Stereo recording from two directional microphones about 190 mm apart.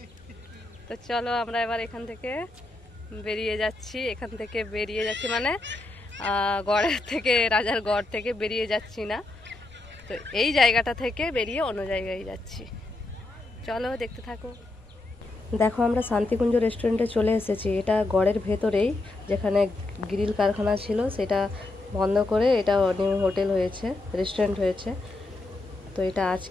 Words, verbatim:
তো চলো আমরা এবার এখান থেকে বেরিয়ে যাচ্ছি এখান থেকে বেরিয়ে যাচ্ছি মানে গড়ের থেকে রাজার গড় থেকে বেরিয়ে যাচ্ছি না, তো এই জায়গাটা থেকে বেরিয়ে অন্য জায়গায় যাচ্ছি। চলো দেখতে থাকো। দেখো আমরা শান্তিকুঞ্জ রেস্টুরেন্টে চলে এসেছি। এটা গড়ের ভেতরেই, যেখানে গ্রিল কারখানা ছিল সেটা বন্ধ করে এটা নিউ হোটেল হয়েছে, রেস্টুরেন্ট হয়েছে। তো এটা আজ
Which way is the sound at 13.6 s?
Centre (ahead or behind).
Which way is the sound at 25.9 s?
5° left (ahead or behind).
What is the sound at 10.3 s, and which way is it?
Speech, centre (ahead or behind).